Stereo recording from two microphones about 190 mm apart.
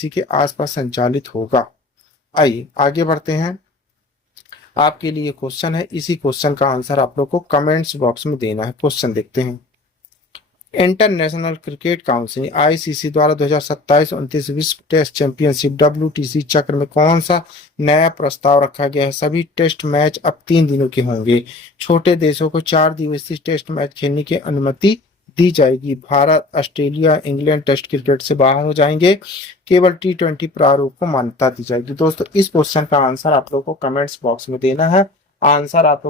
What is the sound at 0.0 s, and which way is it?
Speech, 20° left (ahead or behind).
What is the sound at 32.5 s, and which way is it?
Speech, 30° left (ahead or behind).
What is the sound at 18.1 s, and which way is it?
Speech, 30° left (ahead or behind).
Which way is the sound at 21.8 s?
30° left (ahead or behind).